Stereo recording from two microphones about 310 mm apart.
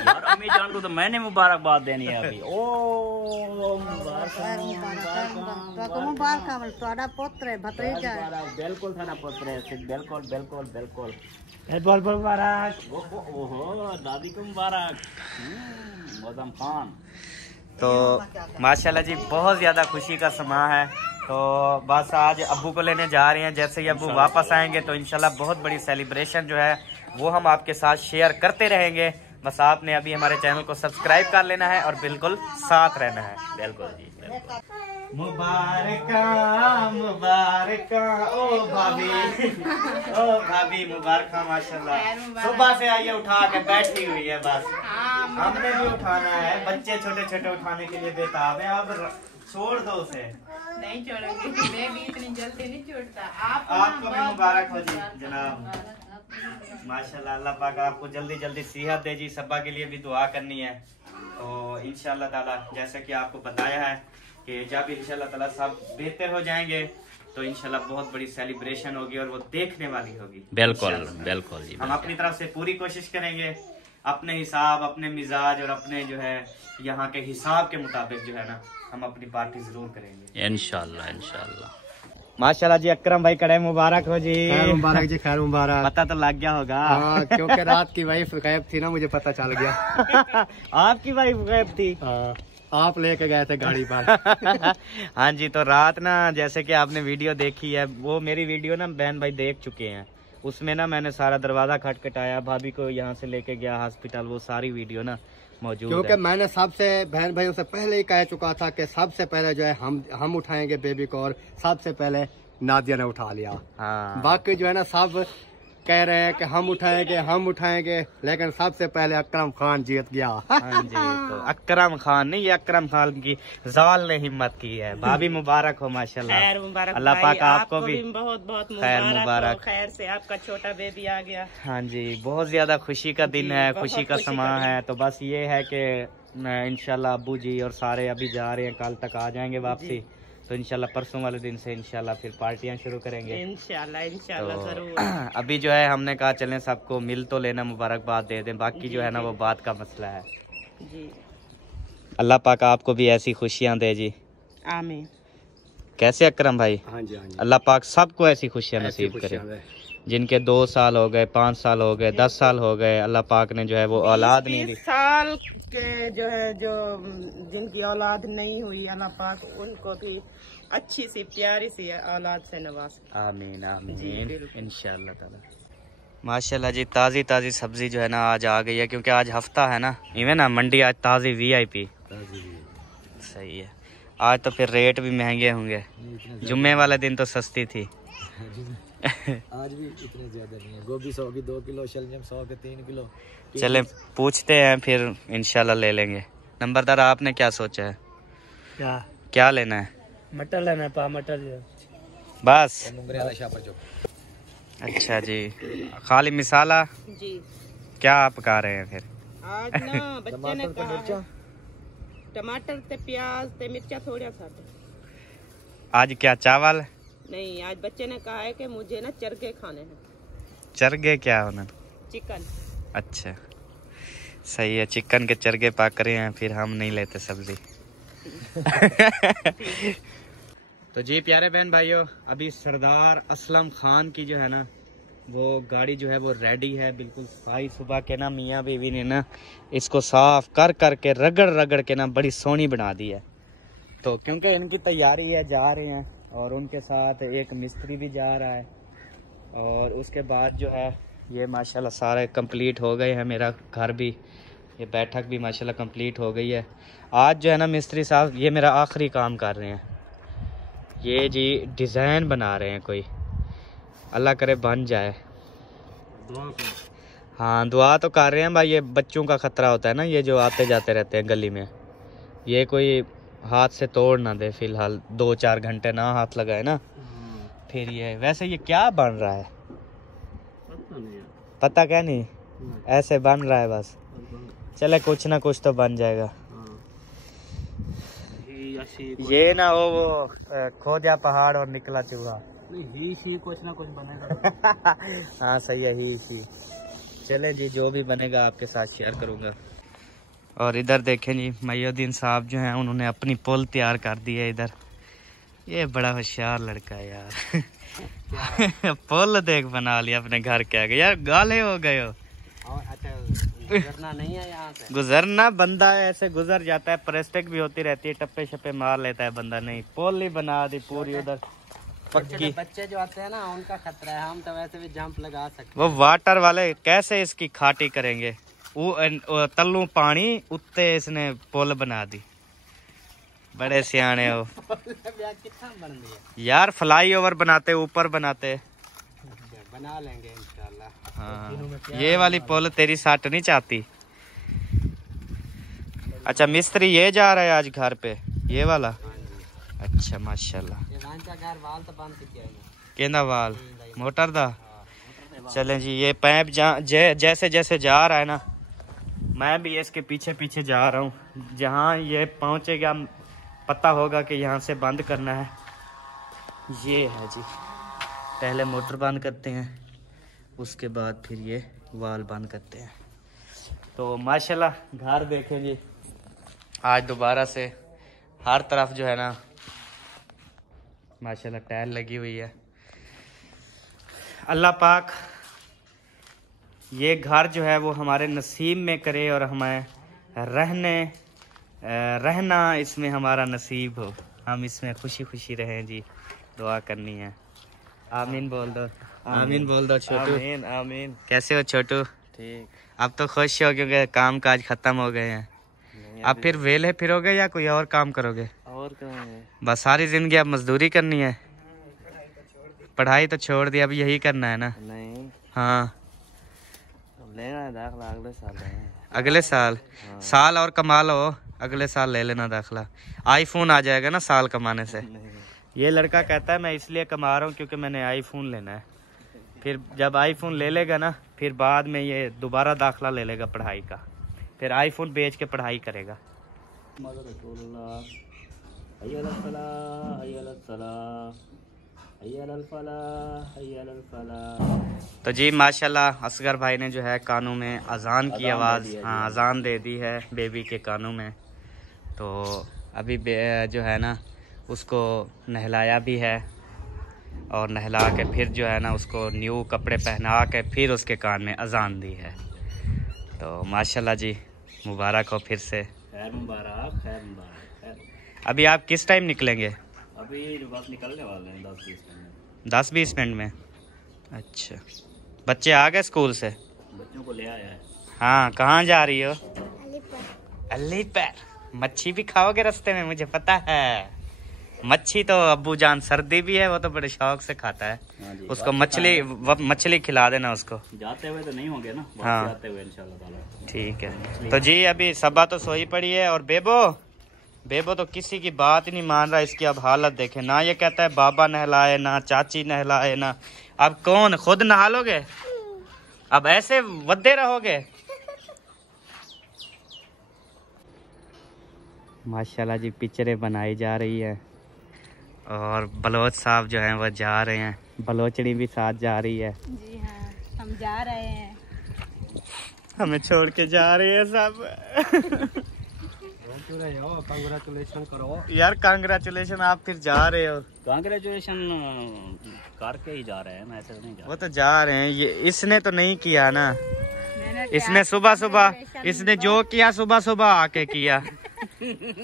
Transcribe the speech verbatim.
यार अम्मी जान को तो मैंने मुबारकबाद देनी है अभी। ओ मुबारक ਤੁਹਾਡਾ ਪੁੱਤਰ ਹੈ भतीजा है। बिल्कुल सारा पुत्र है। बिल्कुल बिल्कुल बिल्कुल बहुत बहुत मुबारक। ओहो दादी को मुबारक। मौसम खान तो माशाल्लाह जी बहुत ज़्यादा खुशी का समा है। तो बस आज अब्बू को लेने जा रहे हैं। जैसे ही अब्बू वापस आएंगे तो इंशाल्लाह बहुत बड़ी सेलिब्रेशन जो है वो हम आपके साथ शेयर करते रहेंगे। बस आपने अभी हमारे चैनल को सब्सक्राइब कर लेना है और बिल्कुल साथ रहना है। बिल्कुल जी मुबारक मुबारक। ओ भाभी ओ भाभी मुबारक माशाल्लाह। सुबह से आई है उठा के बैठी हुई है। बस हमने भी उठाना है। बच्चे छोटे छोटे उठाने के लिए बेताब है। अब छोड़ दो उसे। नहीं छोड़ोगे। मैं भी इतनी जल्दी नहीं छोड़ता। आप आपको भी मुबारक हो जी जनाब। माशाल्लाह अल्लाह पाक आपको जल्दी जल्दी सेहत दे जी। सब्बा के लिए भी दुआ करनी है। तो इंशाल्लाह ताला जैसे कि आपको बताया है कि जब इंशाल्लाह ताला सब बेहतर हो जाएंगे तो इंशाल्लाह बहुत बड़ी सेलिब्रेशन होगी और वो देखने वाली होगी। बिल्कुल बिल्कुल जी। हम अपनी तरफ से पूरी कोशिश करेंगे अपने हिसाब अपने मिजाज और अपने जो है यहाँ के हिसाब के मुताबिक जो है ना हम अपनी पार्टी जरूर करेंगे इंशाल्लाह इंशाल्लाह। माशाल्लाह जी अकरम भाई कड़े मुबारक हो जी। खैर मुबारक जी खैर मुबारक। पता तो लग गया होगा। हाँ, क्योंकि रात की वाइफ गायब थी ना मुझे पता चल गया। आपकी वाइफ गायब थी? हाँ, आप लेके गए थे गाड़ी पर। हाँ जी तो रात ना जैसे कि आपने वीडियो देखी है वो मेरी वीडियो ना बहन भाई देख चुके हैं। उसमें ना मैंने सारा दरवाजा खटखटाया भाभी को यहाँ से लेके गया हॉस्पिटल। वो सारी वीडियो ना मौजूद क्योंकि मैंने सबसे बहन भाइयों से पहले ही कह चुका था कि सबसे पहले जो है हम हम उठाएंगे बेबी को और सबसे पहले नादिया ने उठा लिया। हाँ। बाकी जो है ना सब कह रहे हैं कि हम उठाएंगे हम उठाएंगे लेकिन सबसे पहले अकरम खान जीत गया। हाँ जी तो अकरम खान नहीं ये अकरम खान की जाल ने हिम्मत की है। भाभी मुबारक हो माशाल्लाह। मुबारक अल्लाह पाक आपको भी बहुत बहुत खैर मुबारक। खैर से आपका छोटा बेबी आ गया। हाँ जी बहुत ज्यादा खुशी का दिन है खुशी का समा है। तो बस ये है कि इंशाल्लाह अब्बू जी और सारे अभी जा रहे हैं कल तक आ जाएंगे वापसी। तो इंशाल्लाह परसों वाले दिन से इंशाल्लाह फिर पार्टियां शुरू करेंगे इंशाल्लाह इंशाल्लाह तो जरूर। अभी जो है हमने कहा चलें सबको मिल तो लेना मुबारकबाद दे दें बाकी जो है ना वो बात का मसला है जी। अल्लाह पाक आपको भी ऐसी खुशियां दे जी आमीन। कैसे अकरम भाई? हाँ जी हाँ जी। अल्लाह पाक सबको ऐसी खुशियां नसीब करे जिनके दो साल हो गए पाँच साल हो गए दस साल हो गए अल्लाह पाक ने जो है वो औलाद नहीं दी। साल के जो है जो जिनकी औलाद नहीं हुई अल्लाह पाक उनको भी अच्छी सी प्यारी सी औलाद से नवाज। आमीन आमीन इंशाअल्लाह ताला। माशाल्लाह जी ताज़ी ताज़ी सब्जी जो है ना आज आ गई है क्योंकि आज हफ्ता है ना इवें ना मंडी आज ताज़ी वी आई पी सही है। आज तो फिर रेट भी महंगे होंगे। जुम्मे वाले दिन तो सस्ती थी। आज भी इतने ज्यादा नहीं है। गोभी सौ की दो किलो शलजम सौ के तीन किलो। चले पूछते हैं फिर इंशाल्लाह ले लेंगे। नंबरदार आपने क्या सोचा है? क्या क्या लेना है? मटर लेना है पा मटर बस। अच्छा जी खाली मिसाला जी क्या आप पका रहे हैं फिर? आज ना बच्चे ने कहा टमाटर ते प्याज ते मिर्चा थोड़ा सा। आज क्या चावल नहीं? आज बच्चे ने कहा है कि मुझे ना चरगे खाने हैं। चरगे क्या होना? चिकन। अच्छा सही है चिकन के चरगे पाक रहे हैं फिर हम नहीं लेते सब्जी। तो जी प्यारे बहन भाइयों अभी सरदार असलम खान की जो है ना वो गाड़ी जो है वो रेडी है बिल्कुल साई सुबह के ना मियाँ बीवी ने ना इसको साफ कर कर के रगड़ रगड़ के ना बड़ी सोहनी बना दी है। तो क्योंकि इनकी तैयारी है जा रहे हैं और उनके साथ एक मिस्त्री भी जा रहा है और उसके बाद जो है ये माशाल्लाह सारे कंप्लीट हो गए हैं। मेरा घर भी ये बैठक भी माशाल्लाह कंप्लीट हो गई है। आज जो है ना मिस्त्री साहब ये मेरा आखिरी काम कर रहे हैं। ये जी डिज़ाइन बना रहे हैं कोई अल्लाह करे बन जाए। हाँ दुआ तो कर रहे हैं भाई। ये बच्चों का ख़तरा होता है ना ये जो आते जाते रहते हैं गली में ये कोई हाथ से तोड़ ना दे। फिलहाल दो चार घंटे ना हाथ लगाए ना फिर ये वैसे ये क्या बन रहा है? पता नहीं यार। पता क्या नहीं, ऐसे बन रहा है बस। चले कुछ ना कुछ तो बन जाएगा। ये ना हो वो खोजा पहाड़ और निकला चूहा। नहीं ही शी कुछ ना कुछ बनेगा। हाँ सही है, ही शी। चले जी, जो भी बनेगा आपके साथ शेयर करूँगा। और इधर देखें जी, मईउद्दीन साहब जो हैं उन्होंने अपनी पुल तैयार कर दी है इधर। ये बड़ा होशियार लड़का है यार। पुल देख बना लिया अपने घर के आगे। यार गाले हो गए हो। अच्छा गुजरना नहीं है यहाँ से। गुजरना, बंदा ऐसे गुजर जाता है, प्रेस्टिक भी होती रहती है, टप्पे शप्पे मार लेता है बंदा। नहीं, पुल ही बना दी पूरी उधर पक्की। बच्चे जो आते हैं ना उनका खतरा है, हम तो वैसे भी जंप लगा सकते। वो वाटर वाले कैसे इसकी खाटी करेंगे। वो तल्लू पानी उत्ते इसने पुल बना दी। बड़े सियाने हो यार। फ्लाई ओवर बनाते, ऊपर बनाते, बना लेंगे इंशाल्लाह। हाँ, ये वाली पुल तेरी साट नहीं चाहती। अच्छा मिस्त्री ये जा रहा है आज घर पे, ये वाला। अच्छा माशाल्लाह। केंदा वाल मोटर दा। चलें जी, ये पैप जैसे जैसे जा रहा है ना, मैं भी इसके पीछे पीछे जा रहा हूँ। जहाँ ये पहुँचेगा पता होगा कि यहाँ से बंद करना है। ये है जी, पहले मोटर बंद करते हैं, उसके बाद फिर ये वाल बंद करते हैं। तो माशाल्लाह घर देखें जी, आज दोबारा से हर तरफ जो है ना माशाल्लाह टाइल लगी हुई है। अल्लाह पाक ये घर जो है वो हमारे नसीब में करे और हमें रहने रहना इसमें हमारा नसीब हो, हम इसमें खुशी खुशी रहें जी। दुआ करनी है। आमीन बोल दो, आमीन बोल दो छोटू। आमीन आमीन। कैसे हो छोटू? ठीक। अब तो खुश हो क्योंकि काम काज खत्म हो गए हैं। अब फिर वेले फिरोगे या कोई और काम करोगे? और करेंगे। बस सारी जिंदगी अब मजदूरी करनी है? पढ़ाई तो छोड़ दी, अब यही करना है ना? नहीं। हाँ लेना है दाखला अगले साल। अगले साल? हाँ। साल और कमा लो, अगले साल ले लेना दाखला। आईफोन आ जाएगा ना साल कमाने से। ये लड़का कहता है मैं इसलिए कमा रहा हूँ क्योंकि मैंने आईफोन लेना है। फिर जब आईफोन ले लेगा ना, फिर बाद में ये दोबारा दाखला ले लेगा पढ़ाई का, फिर आईफोन बेच के पढ़ाई करेगा। तो जी माशाल्लाह असगर भाई ने जो है कानों में अजान की आवाज़, हाँ अजान दे दी है बेबी के कानों में। तो अभी जो है ना उसको नहलाया भी है और नहला के फिर जो है ना उसको न्यू कपड़े पहना के फिर उसके कान में अजान दी है। तो माशाल्लाह जी मुबारक हो फिर से। खैर मुबारक, खैर मुबारक। अभी आप किस टाइम निकलेंगे? अभी बस निकलने वाले हैं दस बीस मिनट। दस बीस मिनट में? अच्छा। बच्चे आ गए स्कूल से? बच्चों को ले आया है। हाँ कहाँ जा रही हो? अलीपर। अलीपर। मच्छी भी खाओगे रास्ते में? मुझे पता है मच्छी तो अब्बू जान, सर्दी भी है वो तो बड़े शौक से खाता है। उसको मछली मछली खिला देना उसको। जाते हुए तो नहीं होंगे ना? हाँ जाते हुए इंशाल्लाह। ठीक है। तो जी अभी सबा तो सोई पड़ी है और बेबो बेबो तो किसी की बात ही नहीं मान रहा। इसकी अब हालत देखे ना, ये कहता है बाबा नहलाए ना चाची नहलाए ना। अब कौन, खुद नहा लोगे? अब ऐसे वद्दे रहोगे? माशाल्लाह जी पिक्चरें बनाई जा रही है और बलोच साहब जो हैं वो जा रहे हैं। बलोचड़ी भी साथ जा रही है। जी हाँ हम जा रहे हैं। हमें छोड़ के जा रहे हैं सब। कांग्रेचुलेशन करो यार। कांग्रेचुलेशन, आप फिर जा रहे हो? कांग्रेचुलेशन करके ही जा रहे हैं, ऐसे तो नहीं जा। वो तो जा रहे हैं, ये इसने तो नहीं किया ना। इसने सुबह सुबह इसने जो किया सुबह सुबह आके किया।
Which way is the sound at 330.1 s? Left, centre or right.
Centre.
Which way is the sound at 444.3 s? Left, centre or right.
Centre.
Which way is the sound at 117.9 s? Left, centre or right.
Centre.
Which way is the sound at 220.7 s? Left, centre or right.
Centre.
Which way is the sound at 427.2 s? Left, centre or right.
Centre.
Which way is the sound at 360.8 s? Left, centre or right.
Centre.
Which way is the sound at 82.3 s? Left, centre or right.
Centre.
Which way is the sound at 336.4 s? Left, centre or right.
Centre.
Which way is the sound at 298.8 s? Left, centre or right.
Centre.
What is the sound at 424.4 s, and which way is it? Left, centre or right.
A man's voice, centre.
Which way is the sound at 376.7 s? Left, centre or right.
Centre.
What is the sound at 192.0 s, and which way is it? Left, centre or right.
Speech, left.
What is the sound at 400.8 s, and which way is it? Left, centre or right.
Speech, left.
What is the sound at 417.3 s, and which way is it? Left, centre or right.
Speech, centre.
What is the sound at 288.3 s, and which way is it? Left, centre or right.
Speech, centre.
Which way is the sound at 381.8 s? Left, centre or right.
Centre.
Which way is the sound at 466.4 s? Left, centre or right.
Left.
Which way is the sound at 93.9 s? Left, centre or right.
Centre.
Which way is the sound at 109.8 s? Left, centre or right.
Centre.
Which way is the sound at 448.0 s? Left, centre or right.
Centre.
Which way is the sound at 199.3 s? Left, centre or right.
Centre.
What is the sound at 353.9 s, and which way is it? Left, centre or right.
Speech, centre.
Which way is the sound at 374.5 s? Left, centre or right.
Centre.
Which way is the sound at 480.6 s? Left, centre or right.
Centre.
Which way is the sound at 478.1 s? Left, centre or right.
Centre.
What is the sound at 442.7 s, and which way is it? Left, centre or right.
A man's voice, centre.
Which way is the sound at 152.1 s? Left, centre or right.
Centre.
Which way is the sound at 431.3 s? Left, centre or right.
Centre.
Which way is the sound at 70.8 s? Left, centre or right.
Centre.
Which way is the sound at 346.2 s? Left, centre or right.
Centre.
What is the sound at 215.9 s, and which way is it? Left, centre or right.
Speech, centre.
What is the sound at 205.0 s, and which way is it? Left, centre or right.
Speech, centre.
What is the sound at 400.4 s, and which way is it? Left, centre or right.
Speech, centre.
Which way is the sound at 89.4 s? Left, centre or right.
Centre.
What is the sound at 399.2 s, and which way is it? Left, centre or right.
Speech, right.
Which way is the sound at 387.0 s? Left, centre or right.
Centre.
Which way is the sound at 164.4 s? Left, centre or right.
Centre.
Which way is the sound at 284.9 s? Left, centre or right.
Centre.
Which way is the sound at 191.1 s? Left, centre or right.
Centre.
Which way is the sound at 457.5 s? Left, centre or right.
Centre.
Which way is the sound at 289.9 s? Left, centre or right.
Centre.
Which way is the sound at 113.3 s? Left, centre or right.
Centre.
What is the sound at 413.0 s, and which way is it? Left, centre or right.
Speech, centre.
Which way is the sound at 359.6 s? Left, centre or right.
Left.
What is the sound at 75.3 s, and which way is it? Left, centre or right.
A man's voice, centre.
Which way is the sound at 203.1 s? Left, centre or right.
Left.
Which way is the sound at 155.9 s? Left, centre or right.
Centre.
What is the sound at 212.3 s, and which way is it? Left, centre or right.
Speech, centre.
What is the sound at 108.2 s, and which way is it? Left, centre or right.
Speech, centre.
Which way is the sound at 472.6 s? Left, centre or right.
Centre.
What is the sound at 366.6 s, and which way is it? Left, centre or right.
Speech, centre.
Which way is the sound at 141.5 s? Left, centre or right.
Centre.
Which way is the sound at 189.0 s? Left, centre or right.
Centre.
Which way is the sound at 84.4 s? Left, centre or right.
Right.